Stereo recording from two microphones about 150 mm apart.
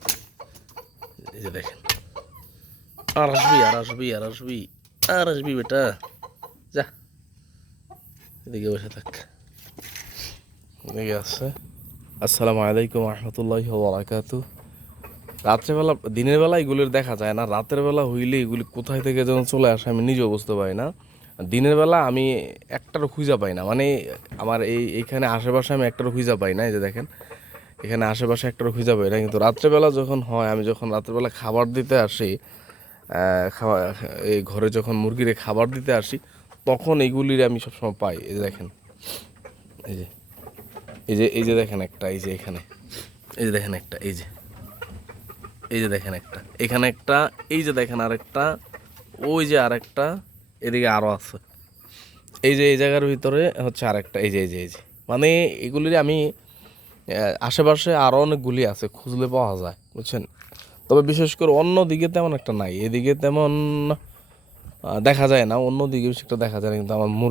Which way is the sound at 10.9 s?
Centre (ahead or behind).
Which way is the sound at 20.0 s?
Centre (ahead or behind).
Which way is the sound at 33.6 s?
Centre (ahead or behind).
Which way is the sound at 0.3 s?
50° right (ahead or behind).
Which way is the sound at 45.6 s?
Centre (ahead or behind).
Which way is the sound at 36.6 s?
20° left (ahead or behind).